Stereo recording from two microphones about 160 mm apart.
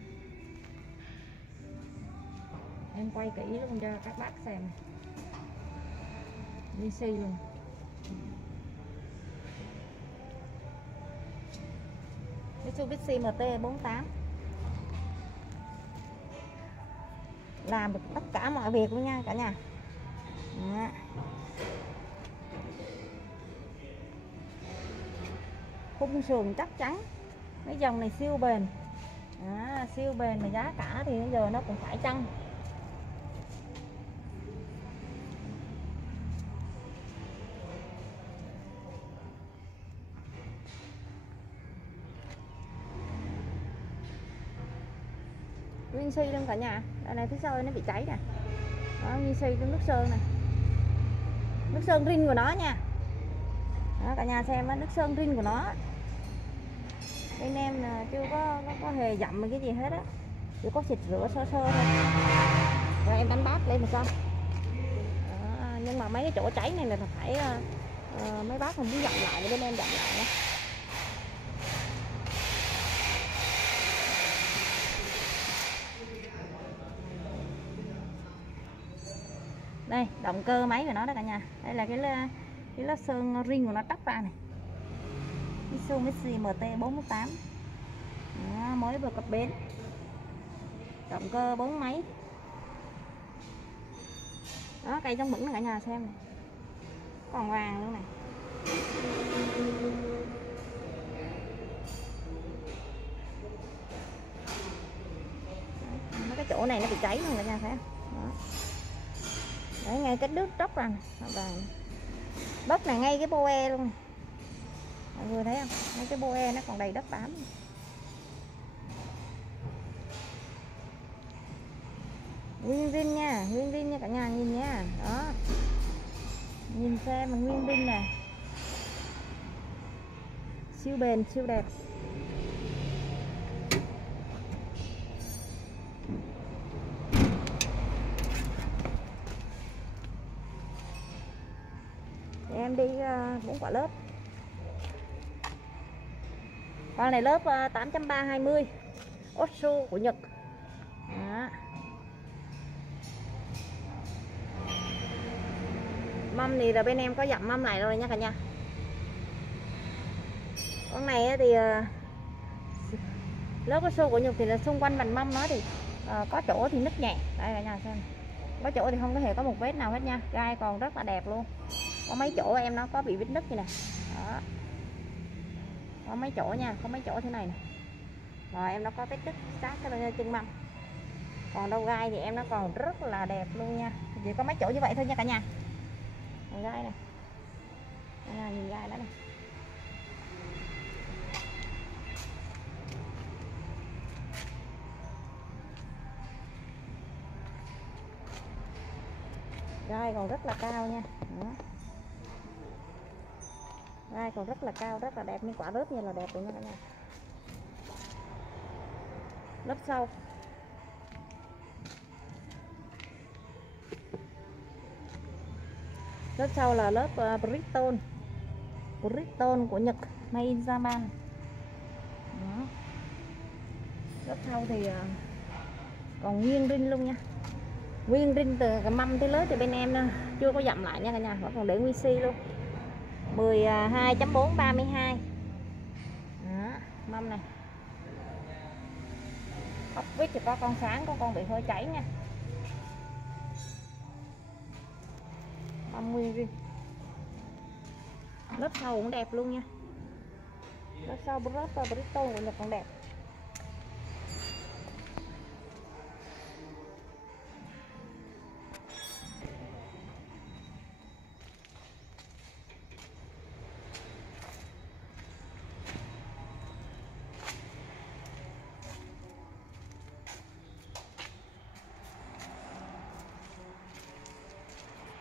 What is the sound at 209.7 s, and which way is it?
Speech, centre (ahead or behind).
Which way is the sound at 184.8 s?
Centre (ahead or behind).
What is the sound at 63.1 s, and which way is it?
Speech, 35° left (ahead or behind).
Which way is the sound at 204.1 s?
5° right (ahead or behind).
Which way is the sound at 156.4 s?
10° left (ahead or behind).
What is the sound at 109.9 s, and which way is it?
Speech, 10° left (ahead or behind).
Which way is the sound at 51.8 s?
15° left (ahead or behind).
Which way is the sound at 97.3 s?
10° right (ahead or behind).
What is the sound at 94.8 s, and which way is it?
Speech, centre (ahead or behind).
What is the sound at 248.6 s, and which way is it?
Speech, 10° left (ahead or behind).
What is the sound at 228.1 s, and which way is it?
A woman's voice, 15° right (ahead or behind).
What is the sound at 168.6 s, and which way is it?
Speech, 15° left (ahead or behind).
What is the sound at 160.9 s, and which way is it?
Speech, 5° left (ahead or behind).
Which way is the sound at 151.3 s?
Centre (ahead or behind).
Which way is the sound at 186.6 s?
Centre (ahead or behind).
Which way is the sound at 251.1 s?
5° left (ahead or behind).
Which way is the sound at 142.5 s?
10° right (ahead or behind).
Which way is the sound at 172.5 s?
15° left (ahead or behind).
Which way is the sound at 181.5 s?
Centre (ahead or behind).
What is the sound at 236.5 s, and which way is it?
Vehicle, 10° left (ahead or behind).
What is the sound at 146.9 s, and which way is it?
A woman's voice, centre (ahead or behind).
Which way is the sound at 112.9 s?
5° left (ahead or behind).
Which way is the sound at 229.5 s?
10° left (ahead or behind).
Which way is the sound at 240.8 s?
5° left (ahead or behind).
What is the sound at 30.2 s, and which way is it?
Speech, 5° left (ahead or behind).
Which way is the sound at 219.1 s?
15° right (ahead or behind).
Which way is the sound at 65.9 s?
5° right (ahead or behind).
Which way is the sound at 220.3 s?
Centre (ahead or behind).